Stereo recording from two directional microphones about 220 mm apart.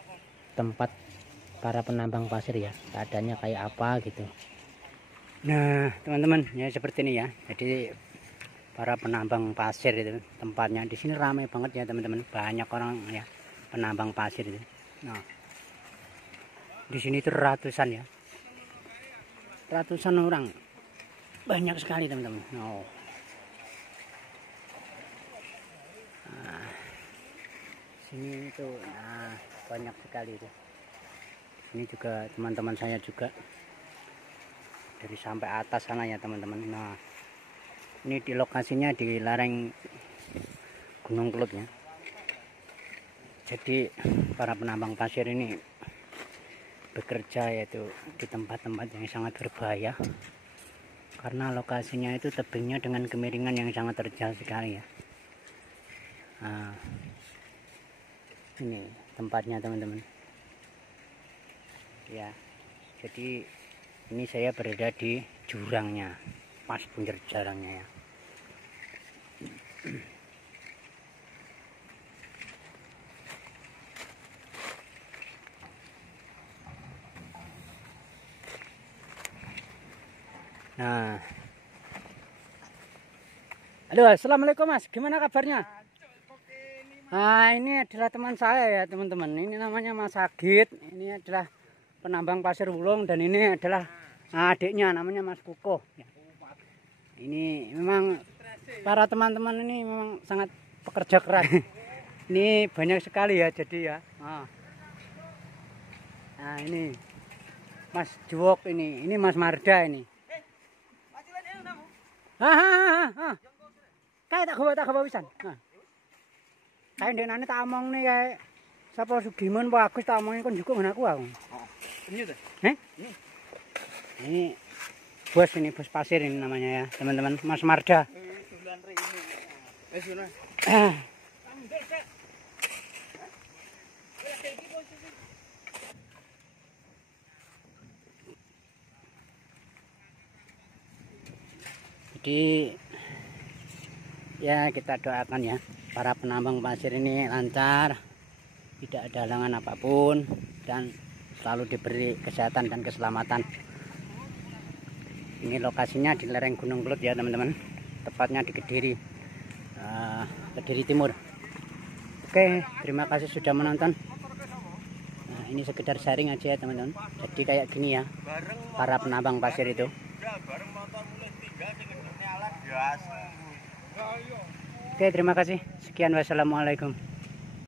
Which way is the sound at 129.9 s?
45° right (ahead or behind).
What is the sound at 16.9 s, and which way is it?
Speech, 10° right (ahead or behind).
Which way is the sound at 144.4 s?
15° right (ahead or behind).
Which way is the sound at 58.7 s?
15° right (ahead or behind).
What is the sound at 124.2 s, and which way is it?
Speech, 30° right (ahead or behind).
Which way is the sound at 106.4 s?
10° right (ahead or behind).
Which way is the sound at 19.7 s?
35° right (ahead or behind).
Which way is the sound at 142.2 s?
25° right (ahead or behind).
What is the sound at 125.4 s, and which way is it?
Speech, 10° right (ahead or behind).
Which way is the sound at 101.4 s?
10° right (ahead or behind).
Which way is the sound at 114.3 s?
15° right (ahead or behind).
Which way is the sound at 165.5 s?
25° right (ahead or behind).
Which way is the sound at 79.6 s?
50° right (ahead or behind).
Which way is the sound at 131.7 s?
35° left (ahead or behind).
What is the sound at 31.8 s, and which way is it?
Speech, 15° right (ahead or behind).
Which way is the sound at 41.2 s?
10° right (ahead or behind).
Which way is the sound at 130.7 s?
20° right (ahead or behind).